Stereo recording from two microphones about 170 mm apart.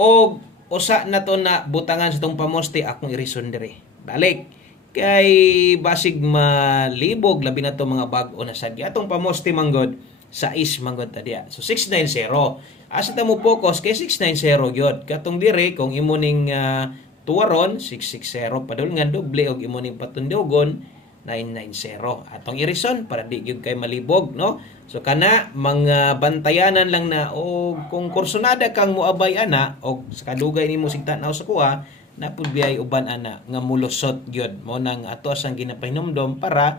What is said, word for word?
O usa na to na butangan sa tong pamoste akong irison dire. Balik. Kay basig malibog labi na to mga bag-o na sadya atong pamoste manggod sa is manggod ta diya. So six ninety. Asa ta mo focus kay six ninety gyud. Katong dire kung imo ning uh, tuwaron six sixty padulngan doble og imo ning patundugon nine ninety. Atong irison para di gyud kay malibog no. So kana mga bantayanan lang na o kung kursunada kang moabay ana og sa kadugay nimo sig tan-aw sa kuha na pud biyay uban ana nga mulusot gyud mo nang ato sang ginapahinomdom para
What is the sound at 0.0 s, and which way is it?
Speech, 45° left (ahead or behind).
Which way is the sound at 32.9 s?
35° left (ahead or behind).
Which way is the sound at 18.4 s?
40° left (ahead or behind).